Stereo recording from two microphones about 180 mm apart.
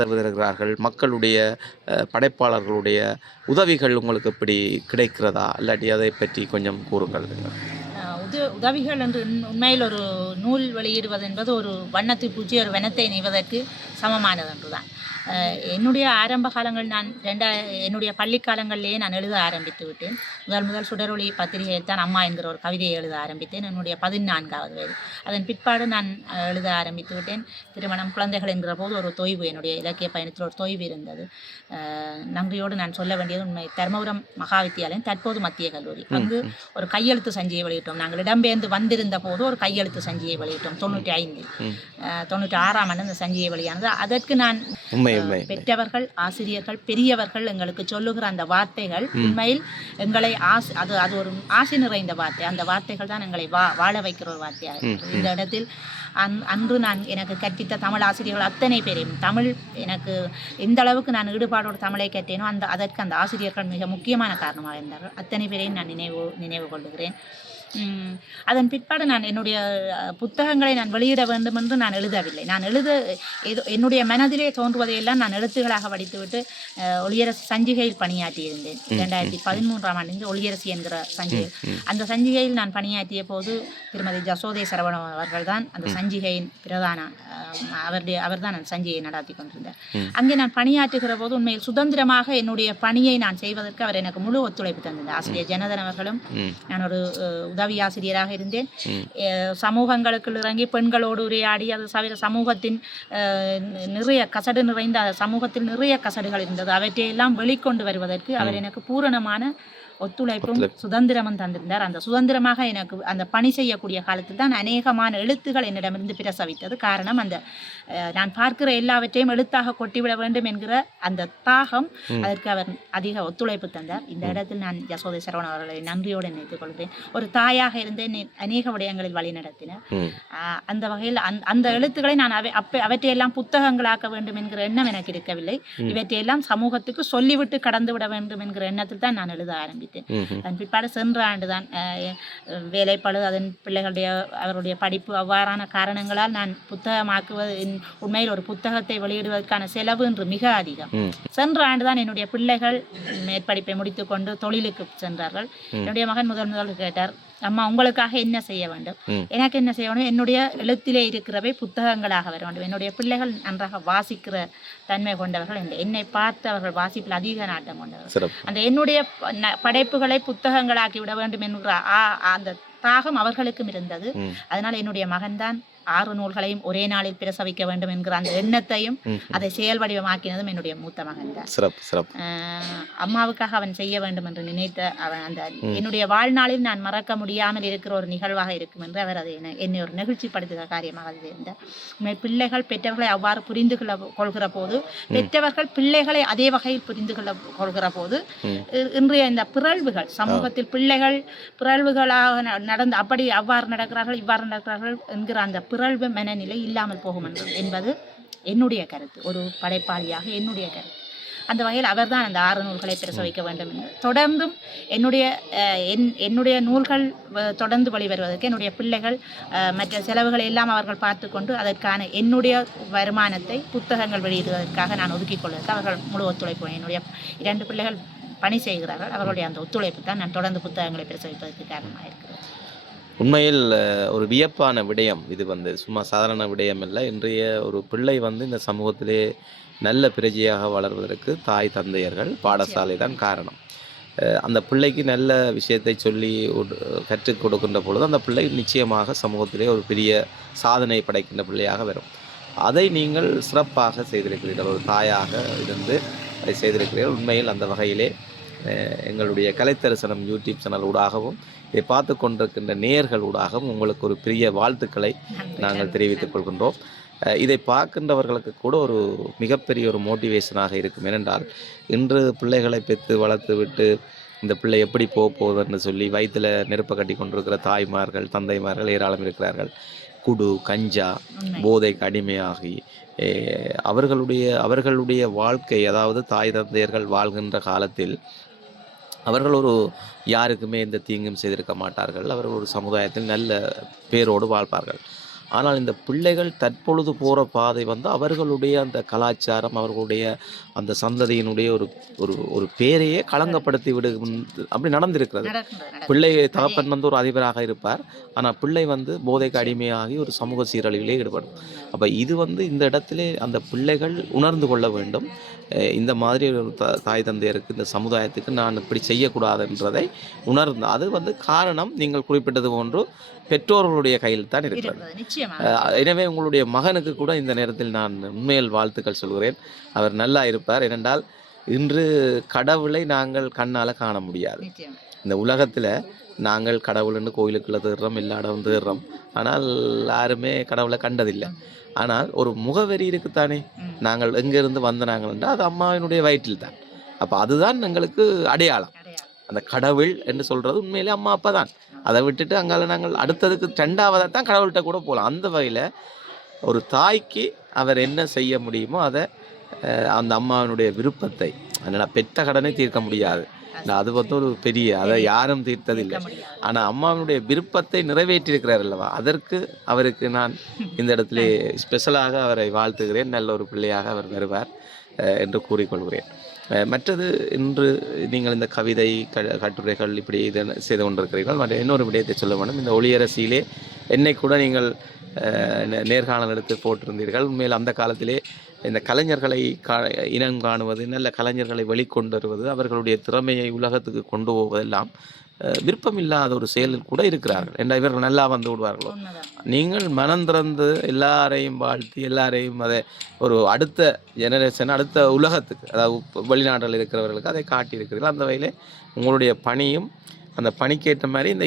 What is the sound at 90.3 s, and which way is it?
Speech, centre (ahead or behind).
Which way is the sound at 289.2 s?
30° right (ahead or behind).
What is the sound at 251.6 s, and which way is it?
Speech, 30° right (ahead or behind).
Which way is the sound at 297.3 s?
35° right (ahead or behind).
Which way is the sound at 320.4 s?
35° right (ahead or behind).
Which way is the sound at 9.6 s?
5° right (ahead or behind).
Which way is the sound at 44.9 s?
40° right (ahead or behind).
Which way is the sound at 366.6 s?
30° right (ahead or behind).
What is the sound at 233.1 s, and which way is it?
Speech, 30° right (ahead or behind).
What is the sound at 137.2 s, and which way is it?
Speech, 5° right (ahead or behind).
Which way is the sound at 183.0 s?
5° right (ahead or behind).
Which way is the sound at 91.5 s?
Centre (ahead or behind).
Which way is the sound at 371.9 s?
40° right (ahead or behind).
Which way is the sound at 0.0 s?
20° right (ahead or behind).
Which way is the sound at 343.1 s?
25° right (ahead or behind).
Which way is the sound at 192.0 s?
Centre (ahead or behind).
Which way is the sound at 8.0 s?
5° right (ahead or behind).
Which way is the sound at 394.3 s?
25° right (ahead or behind).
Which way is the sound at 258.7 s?
45° right (ahead or behind).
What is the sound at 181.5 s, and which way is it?
Speech, 35° right (ahead or behind).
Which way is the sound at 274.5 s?
30° right (ahead or behind).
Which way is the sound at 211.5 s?
Centre (ahead or behind).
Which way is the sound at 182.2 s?
5° right (ahead or behind).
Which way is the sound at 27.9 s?
5° right (ahead or behind).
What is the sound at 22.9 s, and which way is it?
A man's voice, centre (ahead or behind).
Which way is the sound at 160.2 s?
Centre (ahead or behind).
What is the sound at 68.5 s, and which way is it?
A woman's voice, centre (ahead or behind).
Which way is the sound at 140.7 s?
Centre (ahead or behind).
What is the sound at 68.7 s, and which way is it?
Speech, centre (ahead or behind).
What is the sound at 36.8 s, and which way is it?
A man's voice, centre (ahead or behind).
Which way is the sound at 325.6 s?
30° right (ahead or behind).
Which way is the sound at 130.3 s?
Centre (ahead or behind).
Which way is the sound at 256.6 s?
30° right (ahead or behind).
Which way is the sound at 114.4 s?
Centre (ahead or behind).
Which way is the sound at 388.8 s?
20° right (ahead or behind).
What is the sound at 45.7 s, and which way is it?
A woman's voice, centre (ahead or behind).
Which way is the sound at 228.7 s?
Centre (ahead or behind).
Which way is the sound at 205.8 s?
Centre (ahead or behind).